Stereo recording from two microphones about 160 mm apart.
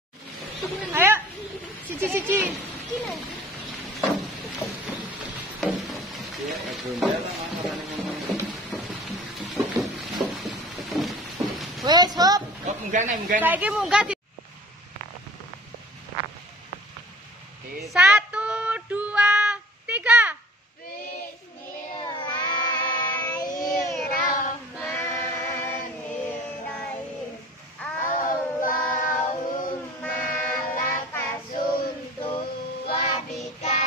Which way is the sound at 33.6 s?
45° left (ahead or behind).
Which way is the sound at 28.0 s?
55° left (ahead or behind).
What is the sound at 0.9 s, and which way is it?
Speech, 15° right (ahead or behind).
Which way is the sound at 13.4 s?
10° right (ahead or behind).